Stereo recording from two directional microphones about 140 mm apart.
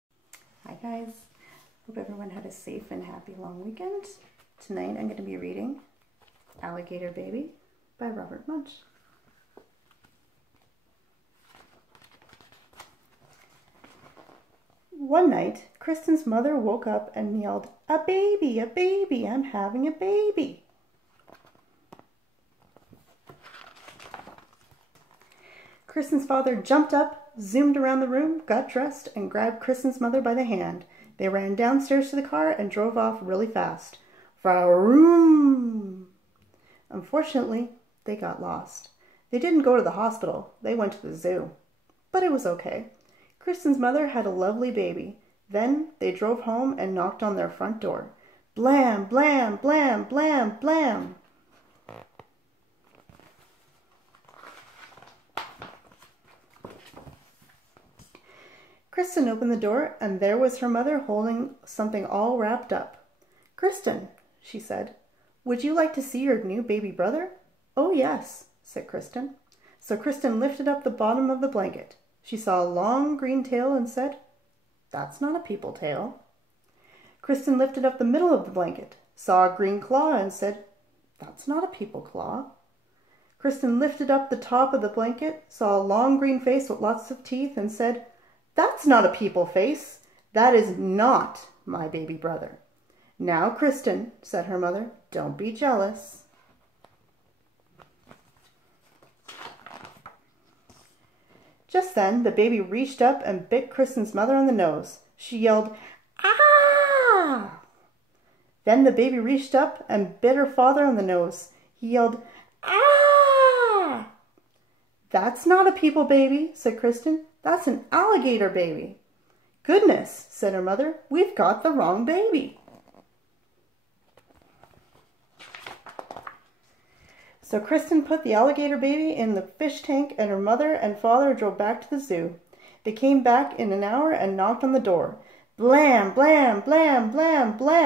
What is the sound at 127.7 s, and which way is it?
Speech, 25° right (ahead or behind).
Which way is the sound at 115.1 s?
25° right (ahead or behind).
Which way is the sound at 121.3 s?
30° right (ahead or behind).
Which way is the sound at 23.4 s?
5° left (ahead or behind).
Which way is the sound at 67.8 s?
25° right (ahead or behind).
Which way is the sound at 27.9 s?
5° right (ahead or behind).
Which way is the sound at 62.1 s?
10° right (ahead or behind).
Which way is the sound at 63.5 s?
30° right (ahead or behind).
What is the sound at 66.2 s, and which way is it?
Speech, 15° right (ahead or behind).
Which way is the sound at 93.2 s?
25° right (ahead or behind).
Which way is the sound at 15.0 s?
20° right (ahead or behind).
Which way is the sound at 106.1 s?
30° right (ahead or behind).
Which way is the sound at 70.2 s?
15° right (ahead or behind).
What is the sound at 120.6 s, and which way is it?
Speech, 15° right (ahead or behind).